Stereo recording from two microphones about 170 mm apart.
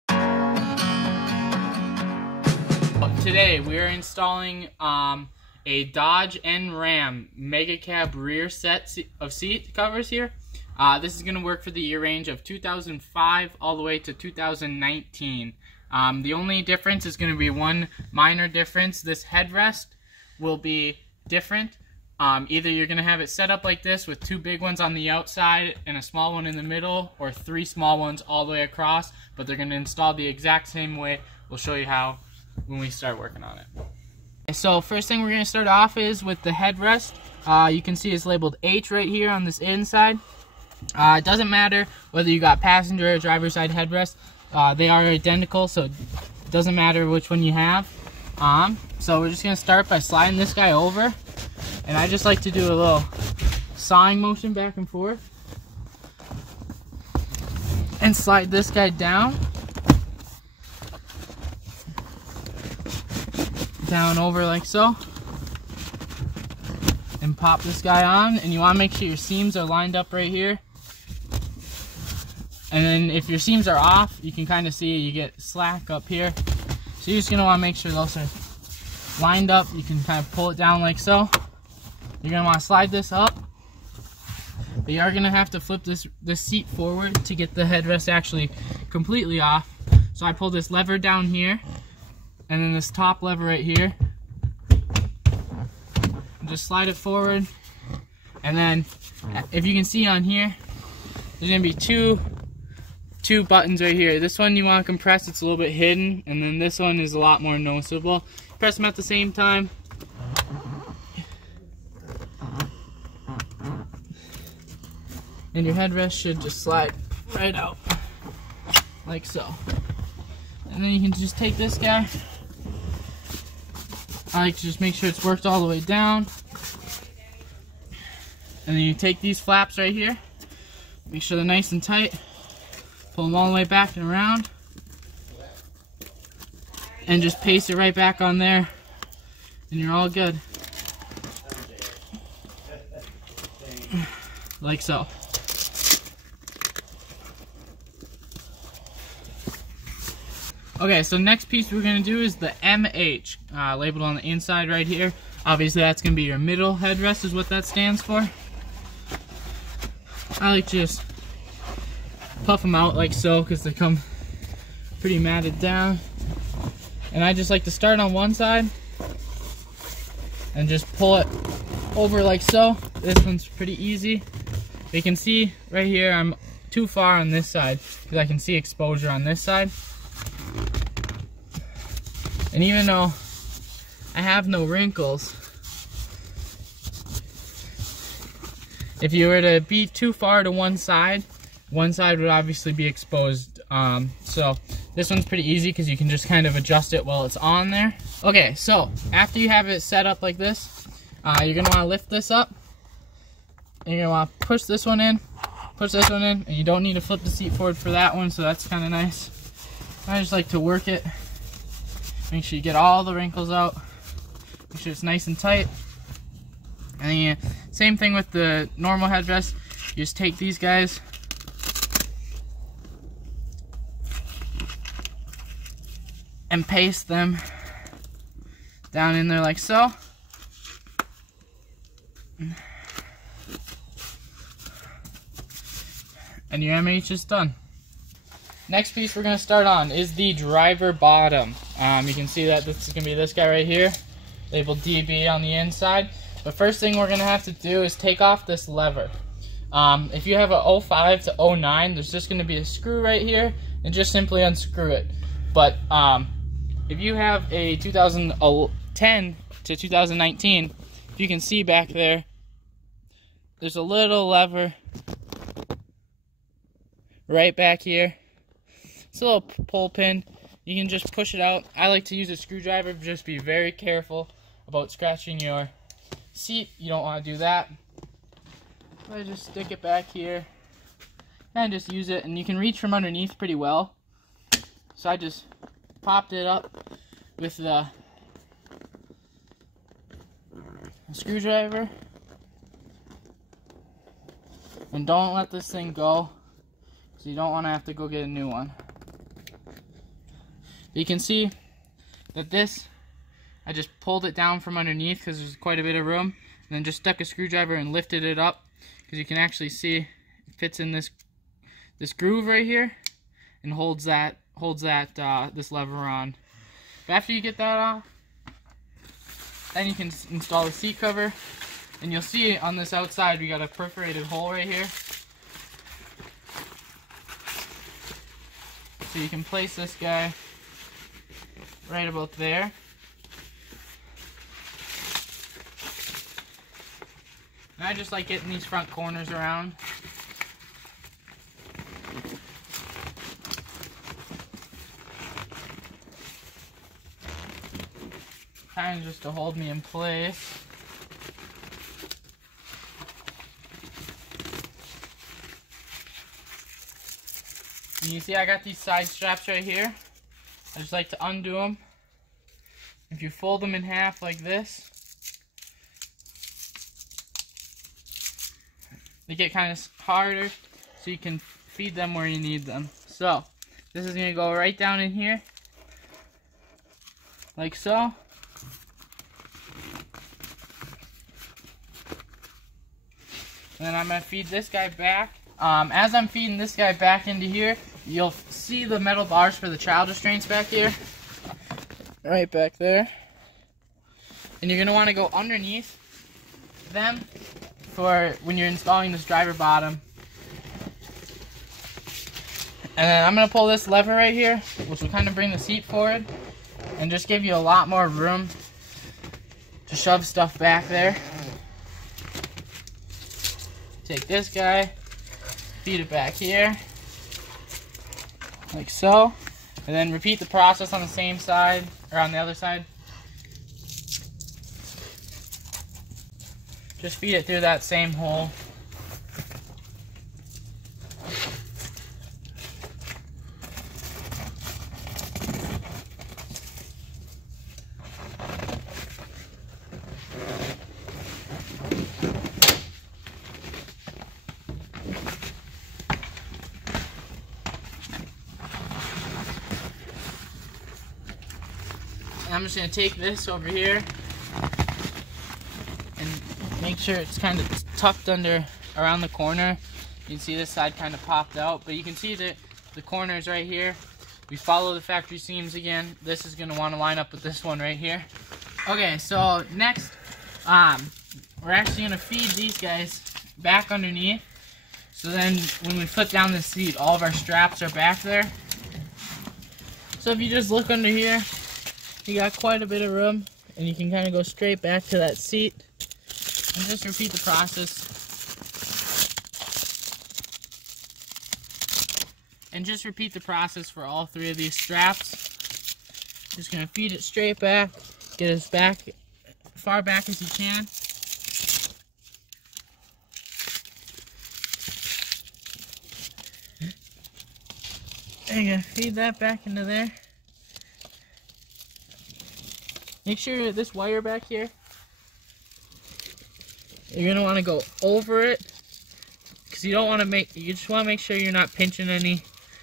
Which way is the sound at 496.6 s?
80° right.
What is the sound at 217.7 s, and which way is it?
Speech, 5° right (ahead or behind).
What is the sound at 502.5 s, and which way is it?
Scissors, 90° right.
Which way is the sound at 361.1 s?
40° right (ahead or behind).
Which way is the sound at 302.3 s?
40° right (ahead or behind).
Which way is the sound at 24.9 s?
35° left (ahead or behind).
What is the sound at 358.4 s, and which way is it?
Speech, 35° right (ahead or behind).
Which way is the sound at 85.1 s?
30° left (ahead or behind).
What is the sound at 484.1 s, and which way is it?
Speech, 50° right (ahead or behind).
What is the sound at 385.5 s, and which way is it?
A woman's voice, 15° right (ahead or behind).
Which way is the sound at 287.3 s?
50° right (ahead or behind).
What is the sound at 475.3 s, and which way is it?
Speech, 5° right (ahead or behind).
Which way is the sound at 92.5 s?
15° left (ahead or behind).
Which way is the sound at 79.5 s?
30° left (ahead or behind).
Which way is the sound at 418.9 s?
35° right (ahead or behind).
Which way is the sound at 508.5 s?
65° right (ahead or behind).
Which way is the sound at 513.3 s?
45° right (ahead or behind).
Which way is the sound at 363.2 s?
50° right (ahead or behind).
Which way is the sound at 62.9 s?
Centre (ahead or behind).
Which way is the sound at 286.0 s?
30° right (ahead or behind).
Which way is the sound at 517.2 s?
60° right (ahead or behind).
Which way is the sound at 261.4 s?
45° right (ahead or behind).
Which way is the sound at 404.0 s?
40° right (ahead or behind).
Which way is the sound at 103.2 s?
65° left (ahead or behind).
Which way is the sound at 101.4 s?
40° left (ahead or behind).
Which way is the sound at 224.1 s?
10° left (ahead or behind).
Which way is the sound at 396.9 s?
20° right (ahead or behind).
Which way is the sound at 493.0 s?
55° right (ahead or behind).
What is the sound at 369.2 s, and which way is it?
Speech, 40° right (ahead or behind).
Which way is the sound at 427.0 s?
15° right (ahead or behind).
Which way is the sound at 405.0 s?
30° right (ahead or behind).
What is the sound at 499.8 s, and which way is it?
Speech, 90° right.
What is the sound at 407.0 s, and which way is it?
Speech, 20° right (ahead or behind).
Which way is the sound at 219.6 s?
10° left (ahead or behind).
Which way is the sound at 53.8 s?
25° left (ahead or behind).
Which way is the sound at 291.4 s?
35° right (ahead or behind).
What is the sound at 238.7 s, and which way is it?
Speech, 25° right (ahead or behind).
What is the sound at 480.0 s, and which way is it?
Speech, 10° right (ahead or behind).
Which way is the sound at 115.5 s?
25° left (ahead or behind).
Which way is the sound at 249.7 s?
30° right (ahead or behind).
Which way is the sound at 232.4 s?
5° right (ahead or behind).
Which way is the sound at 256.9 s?
5° right (ahead or behind).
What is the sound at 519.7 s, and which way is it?
Speech, 65° right (ahead or behind).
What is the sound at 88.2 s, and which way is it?
Speech, 5° left (ahead or behind).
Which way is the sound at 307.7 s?
40° right (ahead or behind).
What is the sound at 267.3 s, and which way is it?
A man's voice, 55° right (ahead or behind).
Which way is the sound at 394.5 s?
80° right.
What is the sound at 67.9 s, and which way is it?
Speech, 20° left (ahead or behind).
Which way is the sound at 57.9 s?
20° left (ahead or behind).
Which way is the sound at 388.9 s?
15° right (ahead or behind).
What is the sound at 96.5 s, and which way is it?
Speech, 25° left (ahead or behind).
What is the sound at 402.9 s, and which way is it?
Speech, 35° right (ahead or behind).